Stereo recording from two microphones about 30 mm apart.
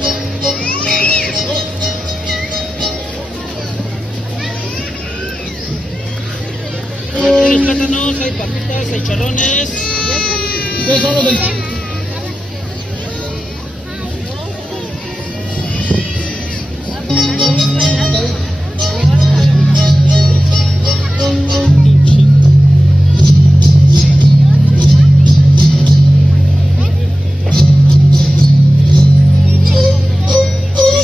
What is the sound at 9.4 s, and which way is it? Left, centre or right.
Baby cry, left.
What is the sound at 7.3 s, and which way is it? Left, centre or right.
Music, left.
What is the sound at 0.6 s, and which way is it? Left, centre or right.
Music, left.